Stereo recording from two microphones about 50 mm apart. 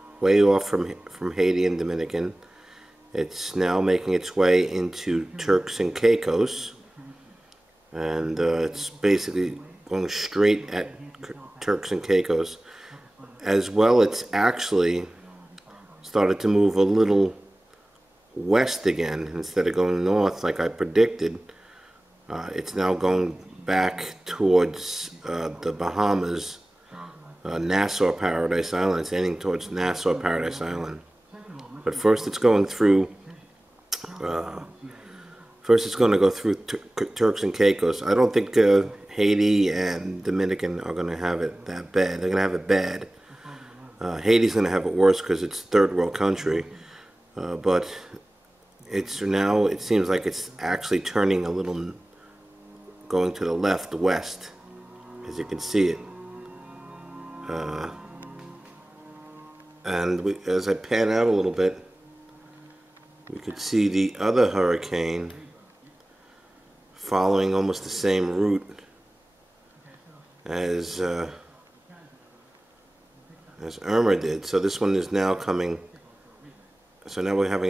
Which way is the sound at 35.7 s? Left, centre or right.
Centre.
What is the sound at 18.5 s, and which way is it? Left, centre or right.
Speech, centre.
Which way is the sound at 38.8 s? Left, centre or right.
Centre.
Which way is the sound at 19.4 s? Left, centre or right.
Centre.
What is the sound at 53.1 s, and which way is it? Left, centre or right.
Speech, centre.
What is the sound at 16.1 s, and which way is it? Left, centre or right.
Speech, centre.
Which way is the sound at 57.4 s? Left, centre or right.
Centre.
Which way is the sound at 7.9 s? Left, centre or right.
Centre.